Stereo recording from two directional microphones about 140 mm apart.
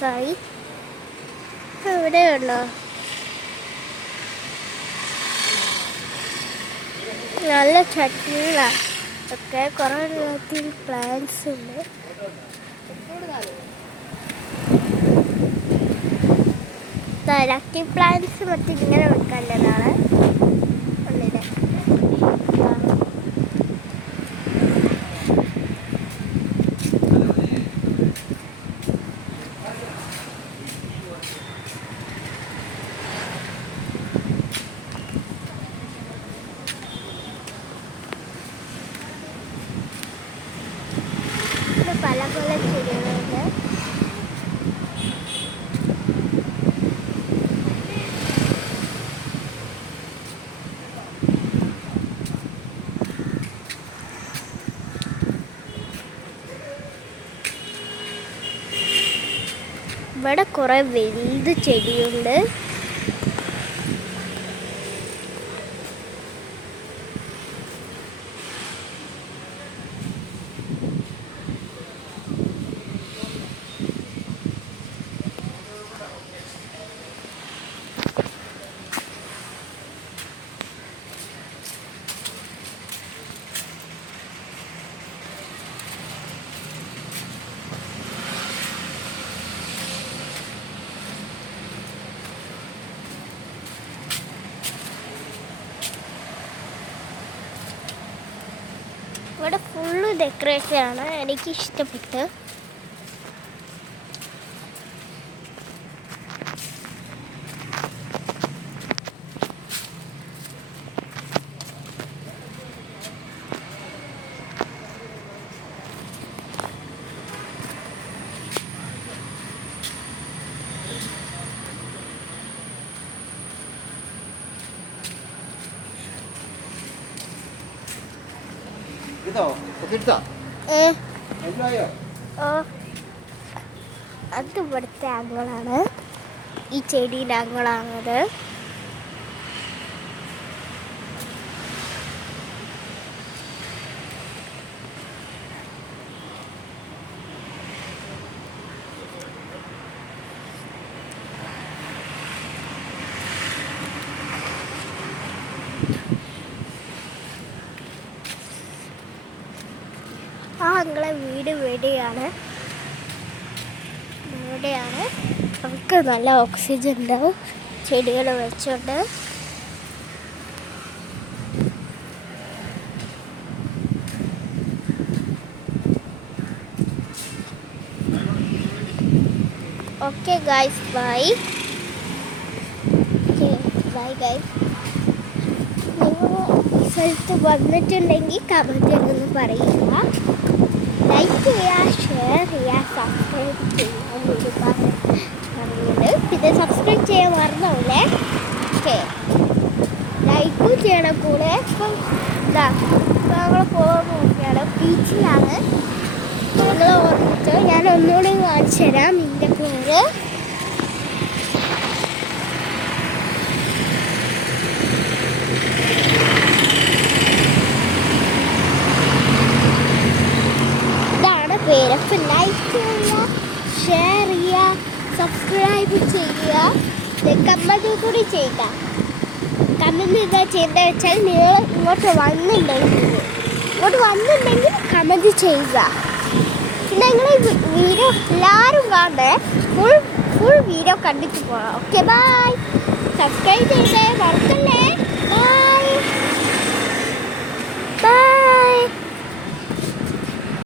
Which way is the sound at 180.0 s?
Centre (ahead or behind).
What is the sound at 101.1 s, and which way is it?
Speech, 5° left (ahead or behind).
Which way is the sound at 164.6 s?
Centre (ahead or behind).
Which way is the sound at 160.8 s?
Centre (ahead or behind).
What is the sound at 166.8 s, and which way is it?
A woman's voice, 55° left (ahead or behind).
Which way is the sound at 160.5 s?
15° left (ahead or behind).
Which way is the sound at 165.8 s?
20° left (ahead or behind).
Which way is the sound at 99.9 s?
10° left (ahead or behind).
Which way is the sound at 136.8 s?
15° left (ahead or behind).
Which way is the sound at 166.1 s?
40° left (ahead or behind).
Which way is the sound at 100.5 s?
10° right (ahead or behind).